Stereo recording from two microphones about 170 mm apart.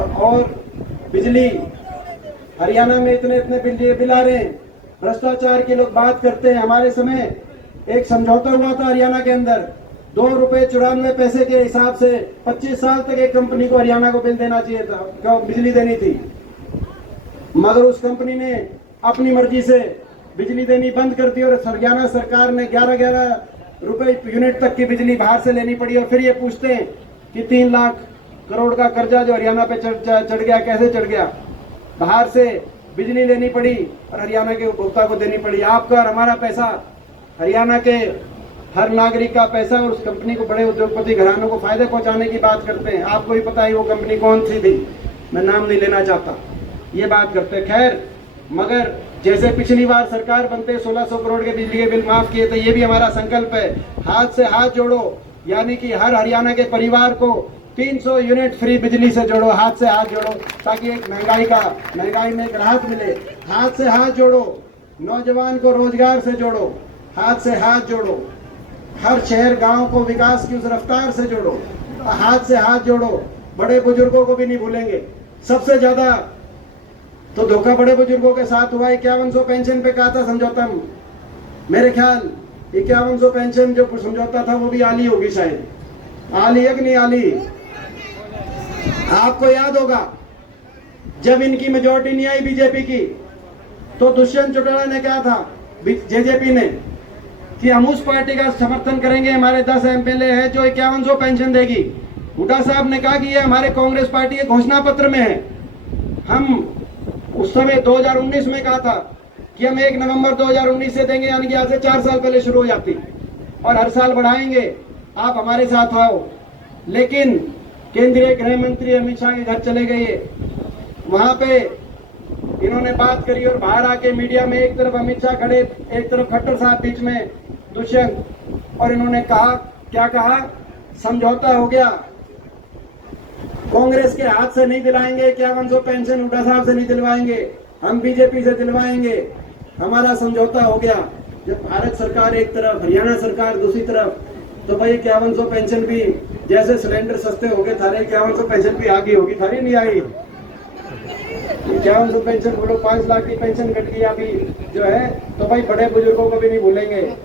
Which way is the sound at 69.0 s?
55° left (ahead or behind).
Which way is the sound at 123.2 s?
70° left (ahead or behind).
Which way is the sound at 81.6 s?
60° left (ahead or behind).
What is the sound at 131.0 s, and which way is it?
Speech, 65° left (ahead or behind).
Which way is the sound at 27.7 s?
40° left (ahead or behind).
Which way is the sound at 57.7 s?
70° left (ahead or behind).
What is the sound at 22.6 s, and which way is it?
A man's voice, 60° left (ahead or behind).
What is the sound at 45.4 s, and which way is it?
Speech, 50° left (ahead or behind).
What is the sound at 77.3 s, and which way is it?
A man's voice, 55° left (ahead or behind).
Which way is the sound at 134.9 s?
60° left (ahead or behind).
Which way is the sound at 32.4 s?
70° left (ahead or behind).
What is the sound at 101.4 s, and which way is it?
A man's voice, 70° left (ahead or behind).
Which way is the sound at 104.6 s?
65° left (ahead or behind).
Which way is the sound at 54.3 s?
60° left (ahead or behind).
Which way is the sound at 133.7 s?
60° left (ahead or behind).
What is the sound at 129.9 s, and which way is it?
Speech, 50° left (ahead or behind).